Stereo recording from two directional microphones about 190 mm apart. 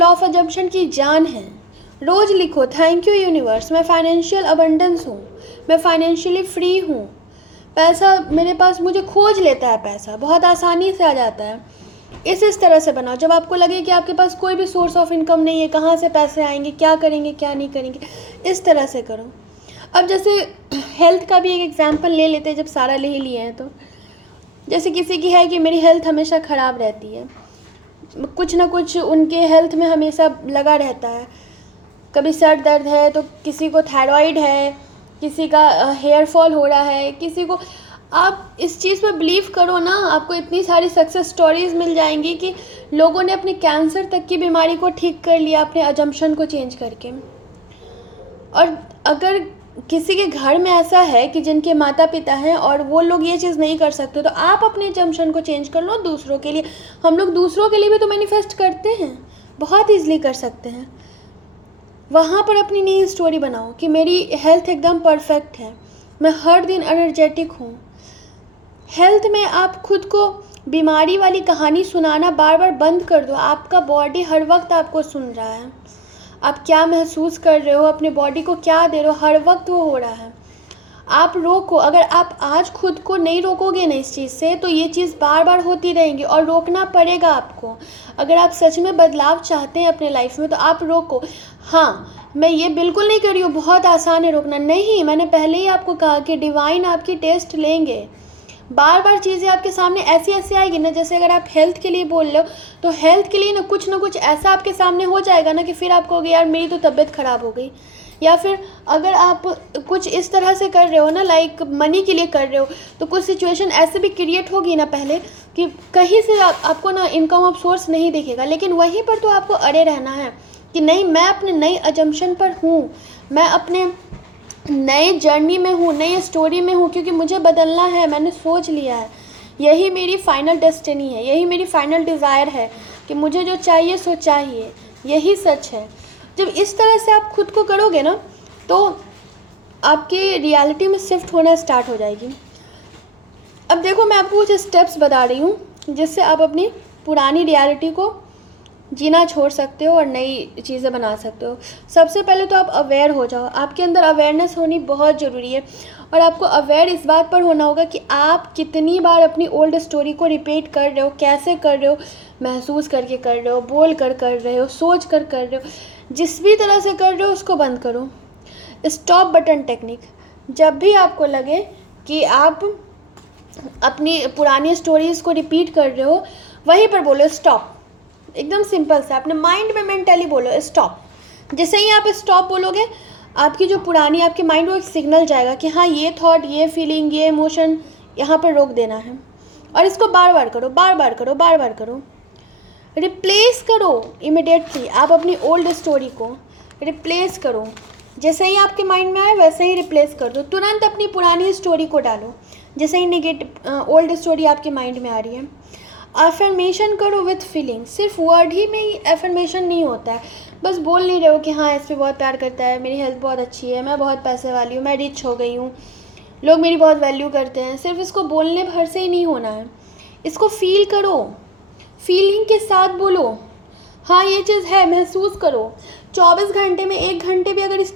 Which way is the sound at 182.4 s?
35° right (ahead or behind).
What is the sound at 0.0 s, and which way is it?
A woman's voice, 30° right (ahead or behind).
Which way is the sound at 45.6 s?
30° right (ahead or behind).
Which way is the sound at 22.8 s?
35° right (ahead or behind).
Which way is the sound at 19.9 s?
30° right (ahead or behind).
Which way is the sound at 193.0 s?
35° right (ahead or behind).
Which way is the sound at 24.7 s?
35° right (ahead or behind).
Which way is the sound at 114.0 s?
35° right (ahead or behind).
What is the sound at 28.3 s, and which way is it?
A woman's voice, 35° right (ahead or behind).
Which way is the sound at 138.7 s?
30° right (ahead or behind).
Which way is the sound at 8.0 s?
35° right (ahead or behind).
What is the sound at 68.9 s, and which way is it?
A woman's voice, 35° right (ahead or behind).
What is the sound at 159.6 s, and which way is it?
A woman's voice, 35° right (ahead or behind).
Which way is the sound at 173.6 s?
35° right (ahead or behind).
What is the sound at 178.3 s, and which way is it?
A woman's voice, 35° right (ahead or behind).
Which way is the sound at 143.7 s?
35° right (ahead or behind).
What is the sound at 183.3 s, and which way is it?
A woman's voice, 35° right (ahead or behind).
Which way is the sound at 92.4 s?
30° right (ahead or behind).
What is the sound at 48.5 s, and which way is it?
A woman's voice, 35° right (ahead or behind).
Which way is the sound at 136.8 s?
40° right (ahead or behind).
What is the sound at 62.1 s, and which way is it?
A woman's voice, 35° right (ahead or behind).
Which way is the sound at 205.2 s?
45° right (ahead or behind).